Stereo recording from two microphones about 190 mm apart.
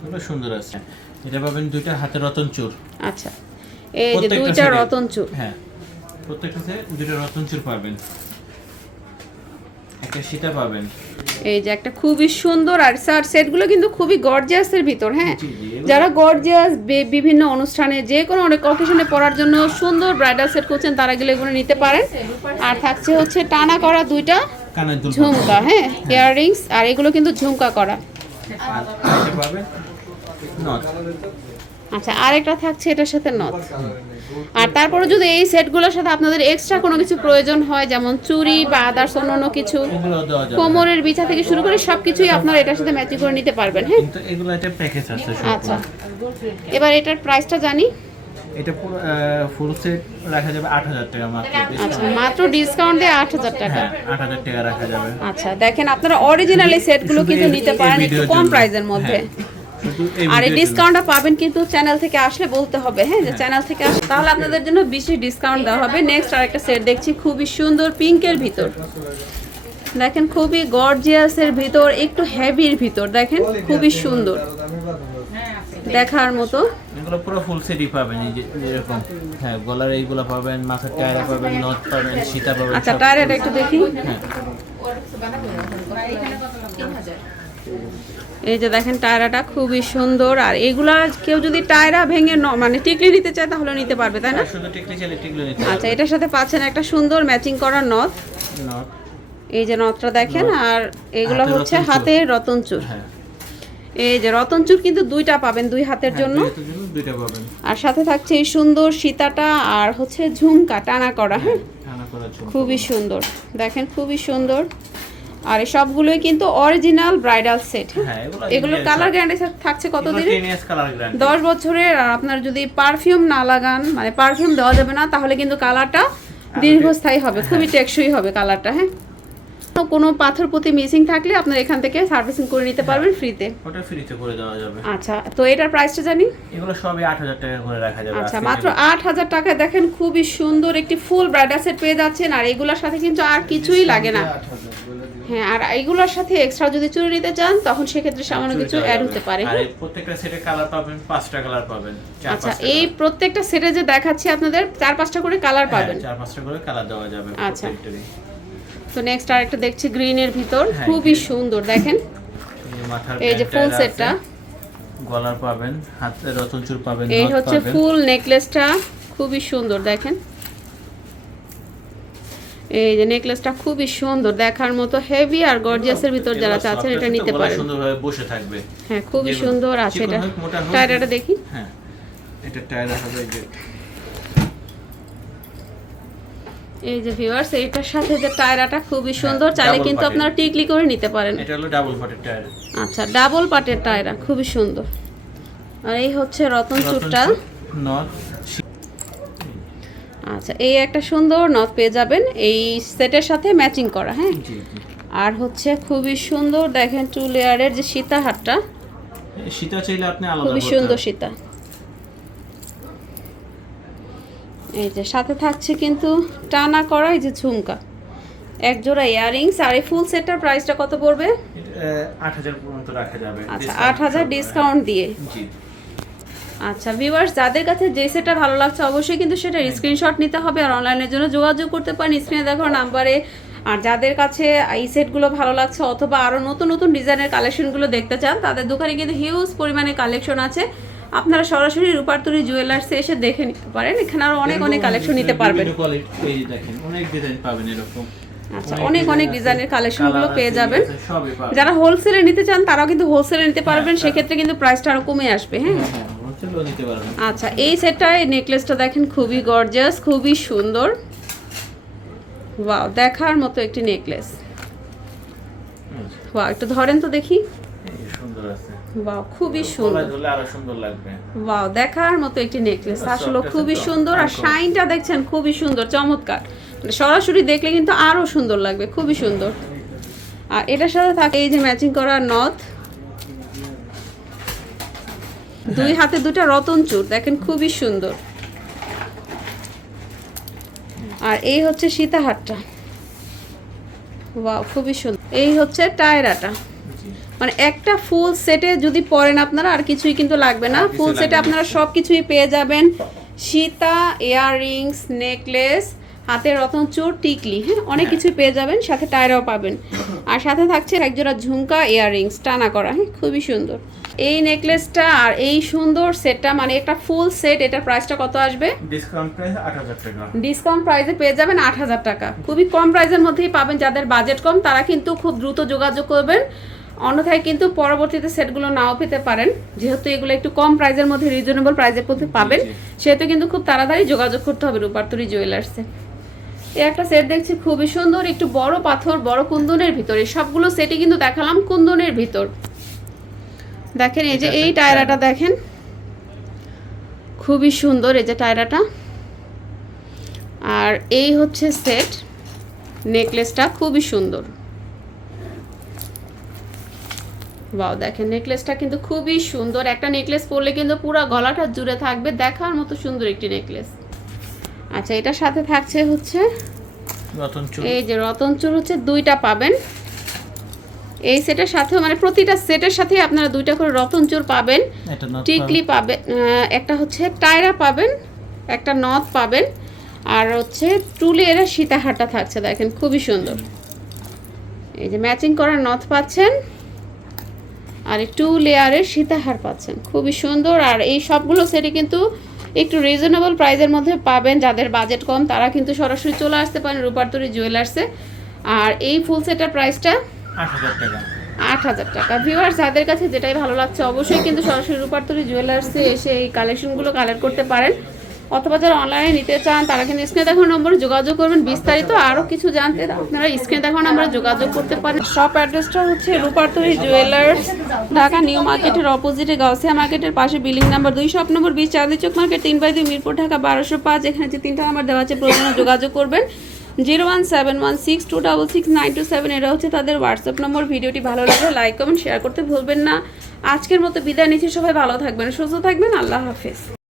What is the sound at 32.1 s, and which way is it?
A woman's voice, centre (ahead or behind).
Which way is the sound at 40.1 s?
30° left (ahead or behind).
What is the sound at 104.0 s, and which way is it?
A woman's voice, centre (ahead or behind).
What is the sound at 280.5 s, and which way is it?
A woman's voice, 5° left (ahead or behind).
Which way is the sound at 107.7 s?
Centre (ahead or behind).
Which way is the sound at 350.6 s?
Centre (ahead or behind).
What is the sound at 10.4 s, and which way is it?
Speech, 25° left (ahead or behind).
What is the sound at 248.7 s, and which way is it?
A woman's voice, centre (ahead or behind).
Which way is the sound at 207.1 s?
Centre (ahead or behind).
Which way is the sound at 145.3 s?
Centre (ahead or behind).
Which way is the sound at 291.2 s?
Centre (ahead or behind).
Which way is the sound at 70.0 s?
5° left (ahead or behind).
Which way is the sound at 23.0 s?
Centre (ahead or behind).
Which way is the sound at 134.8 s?
Centre (ahead or behind).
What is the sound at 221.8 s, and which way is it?
Speech, 15° right (ahead or behind).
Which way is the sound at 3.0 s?
Centre (ahead or behind).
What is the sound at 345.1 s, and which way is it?
Speech, centre (ahead or behind).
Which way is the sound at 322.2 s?
Centre (ahead or behind).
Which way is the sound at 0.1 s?
Centre (ahead or behind).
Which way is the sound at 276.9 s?
Centre (ahead or behind).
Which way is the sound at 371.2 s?
Centre (ahead or behind).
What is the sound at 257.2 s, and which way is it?
A woman's voice, centre (ahead or behind).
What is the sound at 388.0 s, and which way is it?
Speech, centre (ahead or behind).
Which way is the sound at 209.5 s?
25° left (ahead or behind).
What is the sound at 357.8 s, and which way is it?
Speech, centre (ahead or behind).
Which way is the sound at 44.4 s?
20° left (ahead or behind).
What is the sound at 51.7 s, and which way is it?
A woman's voice, centre (ahead or behind).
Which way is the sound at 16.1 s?
10° right (ahead or behind).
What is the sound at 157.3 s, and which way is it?
A woman's voice, centre (ahead or behind).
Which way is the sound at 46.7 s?
Centre (ahead or behind).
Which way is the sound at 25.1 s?
Centre (ahead or behind).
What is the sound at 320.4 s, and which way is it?
A woman's voice, 10° right (ahead or behind).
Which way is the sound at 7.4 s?
20° left (ahead or behind).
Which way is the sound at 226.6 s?
Centre (ahead or behind).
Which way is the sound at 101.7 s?
Centre (ahead or behind).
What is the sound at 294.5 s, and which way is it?
A woman's voice, centre (ahead or behind).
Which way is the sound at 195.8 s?
5° left (ahead or behind).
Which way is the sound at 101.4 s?
20° left (ahead or behind).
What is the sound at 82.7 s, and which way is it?
Speech, 5° left (ahead or behind).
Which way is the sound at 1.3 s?
20° left (ahead or behind).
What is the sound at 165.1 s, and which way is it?
Speech, 15° left (ahead or behind).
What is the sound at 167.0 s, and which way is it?
A woman's voice, 5° right (ahead or behind).